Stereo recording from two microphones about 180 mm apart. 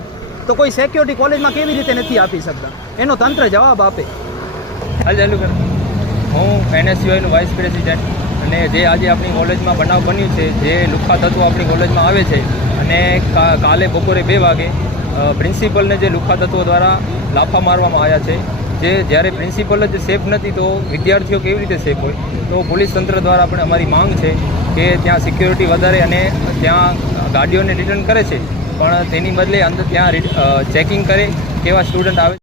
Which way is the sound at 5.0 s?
70° left (ahead or behind).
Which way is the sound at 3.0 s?
90° left.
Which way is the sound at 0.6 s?
90° left.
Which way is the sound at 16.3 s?
70° left (ahead or behind).